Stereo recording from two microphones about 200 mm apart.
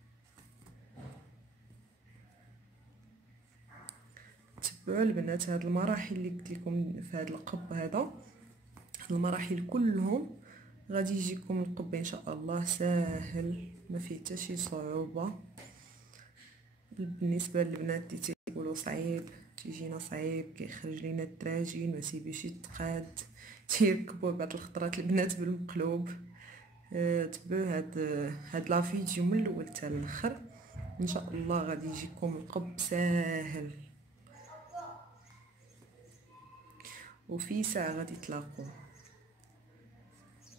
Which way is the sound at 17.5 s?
40° right (ahead or behind).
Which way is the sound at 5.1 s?
45° right (ahead or behind).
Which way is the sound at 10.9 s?
40° right (ahead or behind).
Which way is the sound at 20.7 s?
40° right (ahead or behind).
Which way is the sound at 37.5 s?
45° right (ahead or behind).